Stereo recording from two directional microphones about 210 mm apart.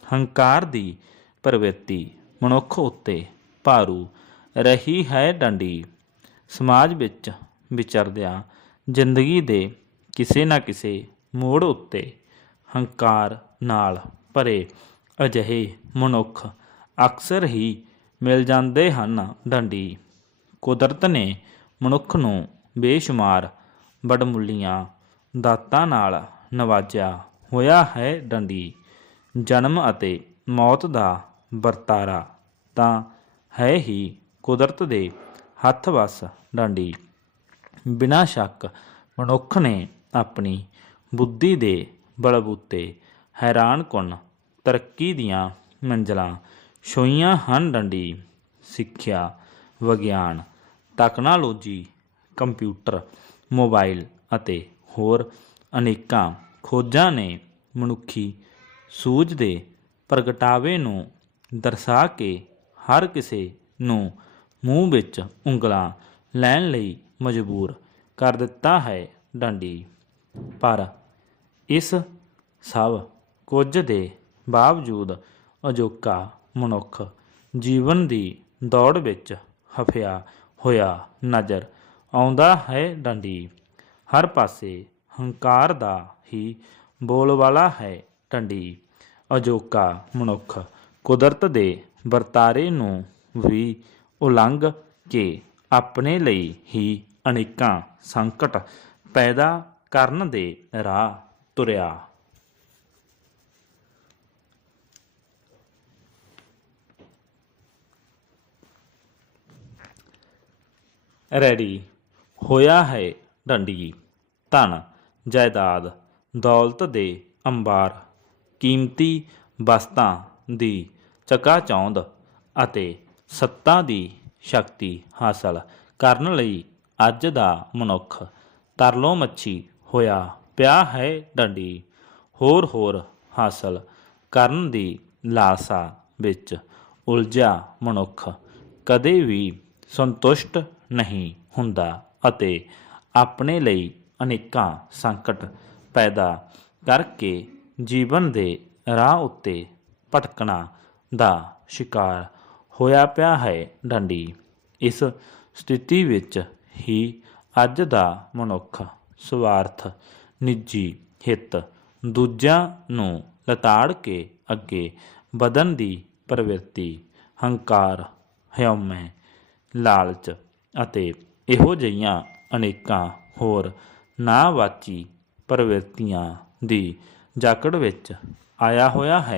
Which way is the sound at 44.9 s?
40° left (ahead or behind).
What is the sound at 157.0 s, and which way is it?
Speech, 35° left (ahead or behind).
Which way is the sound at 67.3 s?
40° left (ahead or behind).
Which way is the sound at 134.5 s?
40° left (ahead or behind).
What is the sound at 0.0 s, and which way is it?
A man's voice, 40° left (ahead or behind).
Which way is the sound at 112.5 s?
40° left (ahead or behind).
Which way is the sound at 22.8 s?
40° left (ahead or behind).